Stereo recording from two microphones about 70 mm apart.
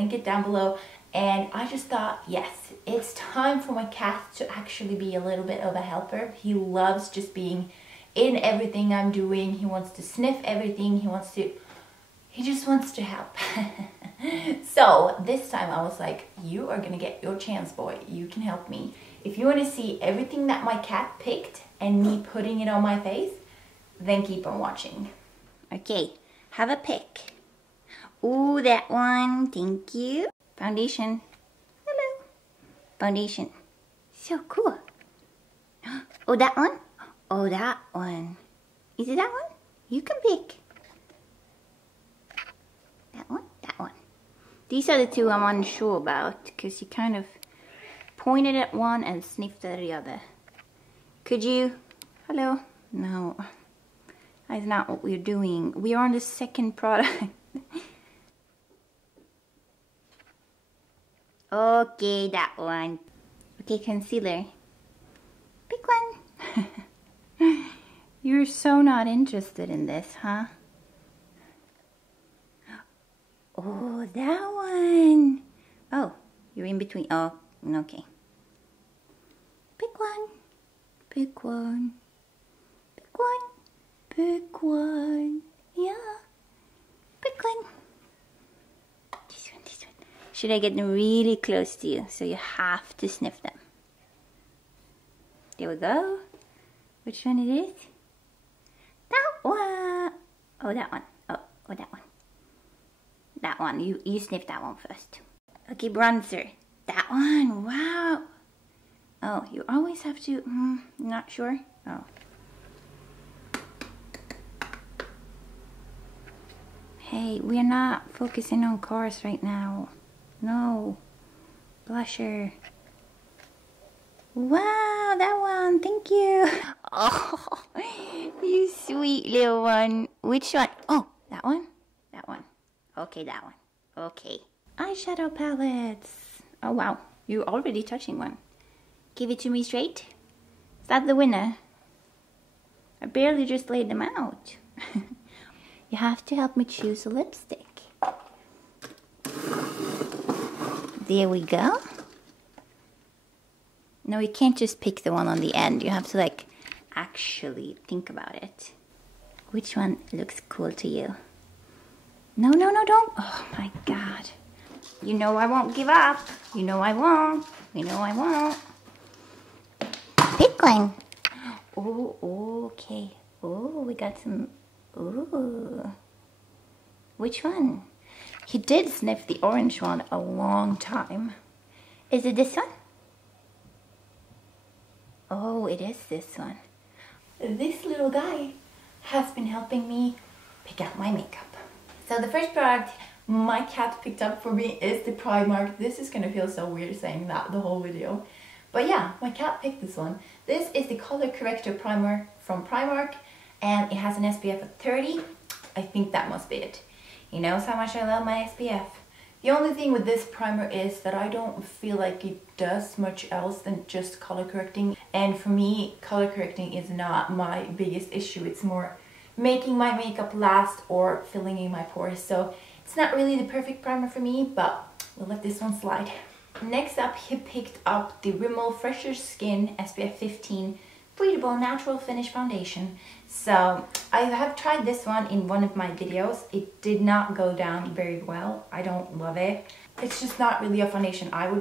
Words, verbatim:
link it down below. And I just thought, yes, it's time for my cat to actually be a little bit of a helper. He loves just being in everything I'm doing. He wants to sniff everything. He wants to, he just wants to help. So this time I was like, you are gonna get your chance, boy. You can help me. If you want to see everything that my cat picked and me putting it on my face, then keep on watching. Okay, have a pick. Ooh, that one, thank you. Foundation. Hello. Foundation. So cool. Oh, that one? Oh, that one. Is it that one? You can pick. That one? That one. These are the two I'm unsure about because you kind of pointed at one and sniffed at the other. Could you? Hello? No. That's not what we're doing. We are on the second product. Okay, that one. Okay, concealer. Pick one. You're so not interested in this, huh? Oh, that one. Oh, you're in between. Oh, okay. Pick one. Pick one. Pick one. Pick one. Yeah. Pick one. This one, this one. Should I get them really close to you so you have to sniff them? There we go. Which one it is? That one. Oh, that one. Oh, oh, that one. That one. You, you sniff that one first. Okay, bronzer. That one. Wow. Oh, you always have to... Mm, not sure. Oh. Hey, we're not focusing on cars right now. No. Blusher. Wow, that one. Thank you. Oh, you sweet little one. Which one? Oh, that one? That one. Okay, that one. Okay. Eyeshadow palettes. Oh, wow. You're already touching one. Give it to me straight. Is that the winner? I barely just laid them out. You have to help me choose a lipstick. There we go. No, you can't just pick the one on the end. You have to like actually think about it. Which one looks cool to you? No, no, no, don't. Oh my God. You know I won't give up. You know I won't. You know I won't. Pick one. Oh, okay. Oh, we got some. Ooh. Which one? He did sniff the orange one a long time. Is it this one? Oh, it is this one. This little guy has been helping me pick out my makeup. So the first product my cat picked up for me is the Primark. This is gonna feel so weird saying that the whole video. But yeah, my cat picked this one. This is the Color Corrector Primer from Primark. And it has an S P F of thirty. I think that must be it. He knows how much I love my S P F. The only thing with this primer is that I don't feel like it does much else than just color correcting. And for me, color correcting is not my biggest issue. It's more making my makeup last or filling in my pores. So it's not really the perfect primer for me, but we'll let this one slide. Next up, he picked up the Rimmel Fresher Skin S P F fifteen Breathable Natural Finish Foundation. So I have tried this one in one of my videos. It did not go down very well. I don't love it. It's just not really a foundation I would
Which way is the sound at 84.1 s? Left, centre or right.
Centre.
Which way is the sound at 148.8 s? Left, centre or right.
Centre.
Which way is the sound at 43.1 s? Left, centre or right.
Centre.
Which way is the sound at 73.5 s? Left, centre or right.
Centre.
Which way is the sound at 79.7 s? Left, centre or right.
Centre.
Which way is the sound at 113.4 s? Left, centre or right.
Centre.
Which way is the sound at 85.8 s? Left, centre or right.
Centre.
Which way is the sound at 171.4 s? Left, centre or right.
Centre.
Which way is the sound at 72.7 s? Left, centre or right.
Centre.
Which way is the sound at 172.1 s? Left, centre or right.
Centre.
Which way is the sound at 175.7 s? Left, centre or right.
Centre.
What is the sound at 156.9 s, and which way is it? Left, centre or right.
Speech, centre.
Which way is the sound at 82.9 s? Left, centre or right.
Centre.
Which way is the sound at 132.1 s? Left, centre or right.
Centre.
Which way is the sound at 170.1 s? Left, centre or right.
Centre.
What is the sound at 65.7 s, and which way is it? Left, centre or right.
Wail, centre.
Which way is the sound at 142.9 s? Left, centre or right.
Centre.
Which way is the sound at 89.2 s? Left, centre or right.
Centre.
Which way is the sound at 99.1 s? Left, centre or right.
Left.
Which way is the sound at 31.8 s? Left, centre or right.
Centre.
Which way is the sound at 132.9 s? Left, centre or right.
Centre.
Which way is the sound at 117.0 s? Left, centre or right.
Centre.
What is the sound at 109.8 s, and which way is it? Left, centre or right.
Speech, centre.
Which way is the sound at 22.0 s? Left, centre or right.
Centre.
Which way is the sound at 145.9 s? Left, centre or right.
Right.